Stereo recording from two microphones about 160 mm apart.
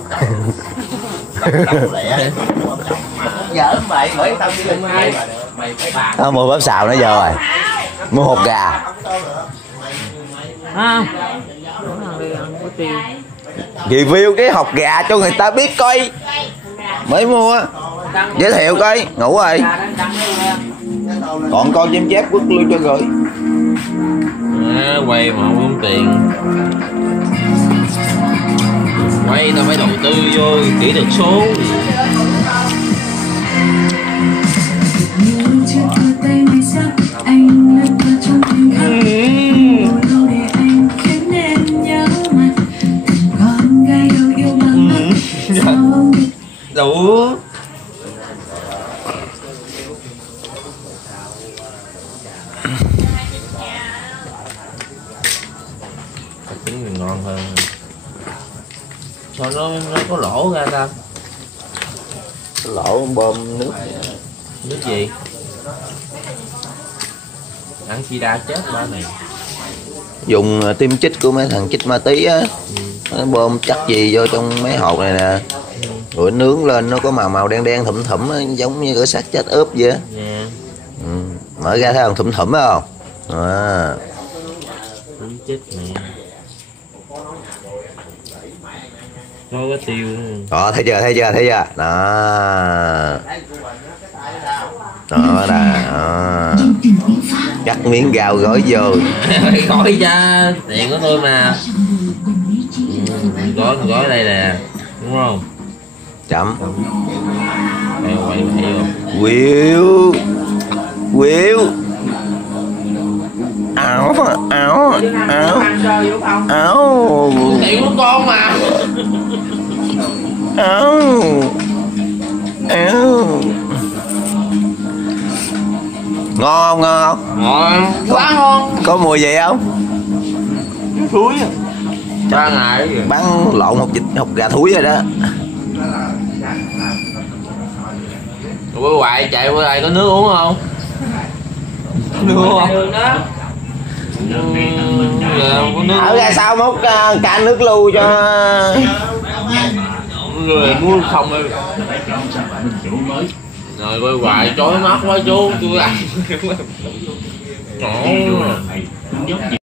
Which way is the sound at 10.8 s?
10° right (ahead or behind).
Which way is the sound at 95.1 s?
20° left (ahead or behind).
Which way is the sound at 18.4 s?
25° right (ahead or behind).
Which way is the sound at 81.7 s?
5° right (ahead or behind).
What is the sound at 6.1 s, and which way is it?
Speech, 20° right (ahead or behind).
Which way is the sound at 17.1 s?
45° right (ahead or behind).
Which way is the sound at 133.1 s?
35° left (ahead or behind).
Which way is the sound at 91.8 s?
20° left (ahead or behind).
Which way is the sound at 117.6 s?
15° right (ahead or behind).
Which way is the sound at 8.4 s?
25° right (ahead or behind).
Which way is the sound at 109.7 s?
25° left (ahead or behind).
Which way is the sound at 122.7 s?
10° left (ahead or behind).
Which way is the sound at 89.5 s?
45° right (ahead or behind).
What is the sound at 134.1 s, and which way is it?
Speech, 15° left (ahead or behind).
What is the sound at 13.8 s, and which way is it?
Speech, 15° right (ahead or behind).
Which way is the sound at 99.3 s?
45° right (ahead or behind).